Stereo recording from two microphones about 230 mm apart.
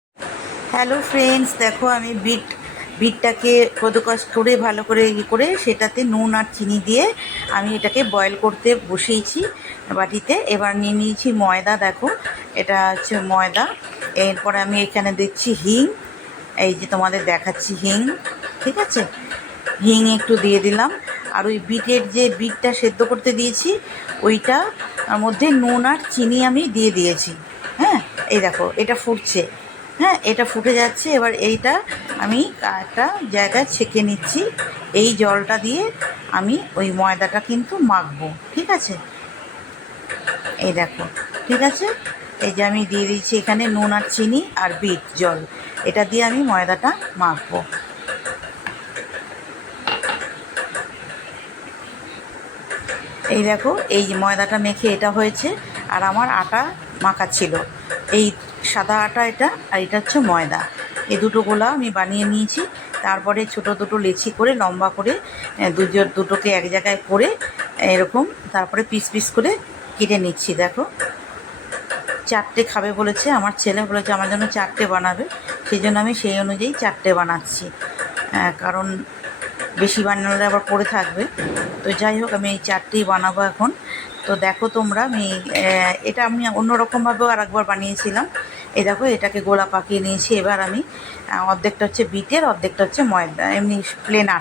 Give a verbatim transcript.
Hello friends, দেখো আমি bit বিটটাকে কদকস করে ভালো করে ইয়ে করে সেটাতে নুন আর চিনি দিয়ে আমি এটাকে বয়েল করতে বসিয়েছি বাটিতে। এবার নিয়ে নিয়েছি ময়দা, দেখো এটা হচ্ছে ময়দা। এরপরে আমি এখানে দেখছি হিং, এই যে তোমাদের দেখাচ্ছি হিং, ঠিক আছে, হিং একটু দিয়ে দিলাম। আর ওই বিটের যে বিটটা সেদ্ধ করতে দিয়েছি ওইটা মধ্যে নুন আর চিনি আমি দিয়ে দিয়েছি। হ্যাঁ, এই দেখো এটা ফুটছে, হ্যাঁ এটা ফুটে যাচ্ছে। এবার এইটা আমি একটা জায়গায় ছেঁকে নিচ্ছি। এই জলটা দিয়ে আমি ওই ময়দাটা কিন্তু মাখবো, ঠিক আছে। এই দেখো, ঠিক আছে, এই যে আমি দিয়ে দিচ্ছি এখানে নুন আর চিনি আর বিট জল, এটা দিয়ে আমি ময়দাটা মাখবো। এই দেখো এই যে ময়দাটা মেখে এটা হয়েছে, আর আমার আটা মাখা ছিল, এই সাদা আটা এটা, আর এটা হচ্ছে ময়দা। এই দুটো গোলা আমি বানিয়ে নিয়েছি। তারপরে ছোটো দুটো লেচি করে লম্বা করে দুজোর দুটোকে এক জায়গায় করে এরকম তারপরে পিস পিস করে কেটে নিচ্ছি। দেখো চারটে খাবে বলেছে আমার ছেলে, বলেছে আমার জন্য চারটে বানাবে, সেই জন্য আমি সেই অনুযায়ী চারটে বানাচ্ছি, কারণ বেশি বানালে আবার পড়ে থাকবে। তো যাই হোক আমি এই চারটেই বানাবো এখন। তো দেখো তোমরা, আমি এটা আমি অন্যরকমভাবেও আর একবার বানিয়েছিলাম। এই দেখো এটাকে গোলা পাকিয়ে নিয়েছি। এবার আমি অর্ধেকটা হচ্ছে বিটের, অর্ধেকটা হচ্ছে ময়দা, এমনি প্লেন আটা।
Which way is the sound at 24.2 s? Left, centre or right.
Centre.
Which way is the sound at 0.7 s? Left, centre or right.
Centre.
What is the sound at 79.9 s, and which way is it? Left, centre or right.
Speech, centre.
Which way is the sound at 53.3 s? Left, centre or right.
Centre.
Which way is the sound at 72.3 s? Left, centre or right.
Centre.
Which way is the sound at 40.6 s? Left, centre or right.
Centre.